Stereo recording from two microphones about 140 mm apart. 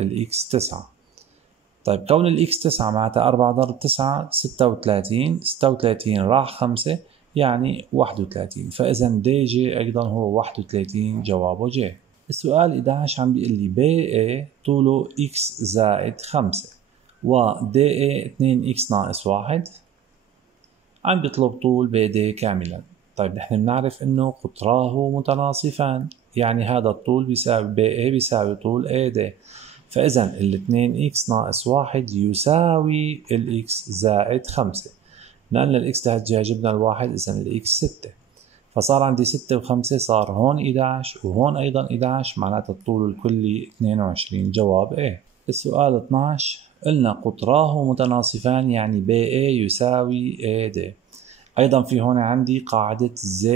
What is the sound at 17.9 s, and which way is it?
Speech, 50° right (ahead or behind).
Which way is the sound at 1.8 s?
50° right (ahead or behind).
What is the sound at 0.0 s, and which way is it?
Speech, 50° right (ahead or behind).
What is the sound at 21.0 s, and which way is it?
Speech, 45° right (ahead or behind).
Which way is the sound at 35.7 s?
50° right (ahead or behind).